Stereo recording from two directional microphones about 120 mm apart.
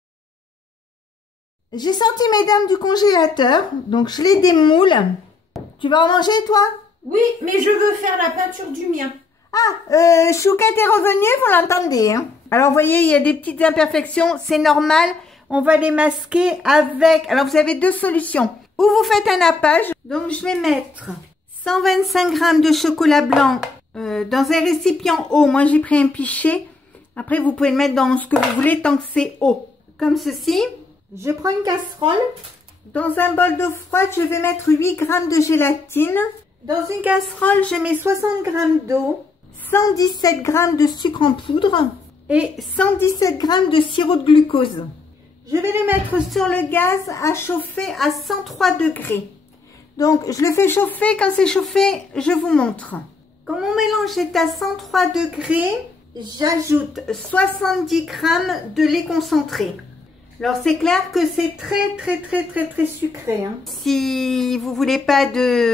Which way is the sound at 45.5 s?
20° right (ahead or behind).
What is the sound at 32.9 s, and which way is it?
Speech, 15° left (ahead or behind).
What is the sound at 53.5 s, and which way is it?
Speech, 5° right (ahead or behind).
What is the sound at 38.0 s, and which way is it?
Speech, 20° right (ahead or behind).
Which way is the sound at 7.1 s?
90° right.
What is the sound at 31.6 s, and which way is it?
A woman's voice, 35° right (ahead or behind).